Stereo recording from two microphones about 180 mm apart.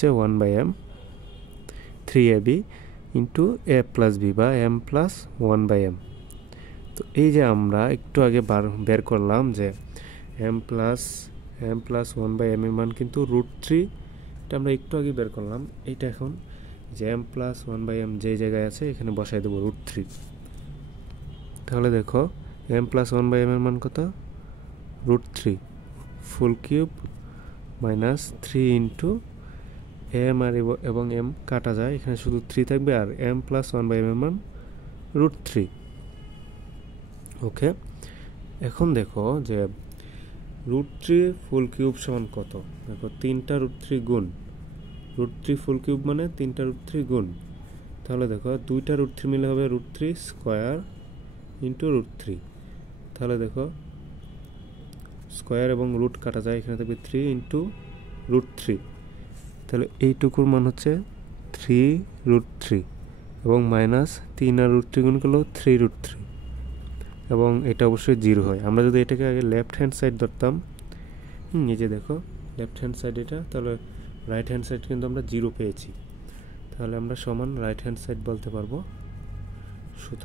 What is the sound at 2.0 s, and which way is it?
Speech, 50° right (ahead or behind).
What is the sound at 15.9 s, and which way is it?
Speech, 40° right (ahead or behind).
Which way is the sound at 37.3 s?
50° right (ahead or behind).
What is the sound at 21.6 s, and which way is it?
Speech, 50° right (ahead or behind).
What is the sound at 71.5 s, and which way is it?
Speech, 40° right (ahead or behind).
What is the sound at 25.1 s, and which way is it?
Speech, 50° right (ahead or behind).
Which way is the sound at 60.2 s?
50° right (ahead or behind).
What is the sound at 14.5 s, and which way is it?
Speech, 35° right (ahead or behind).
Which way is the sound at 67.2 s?
50° right (ahead or behind).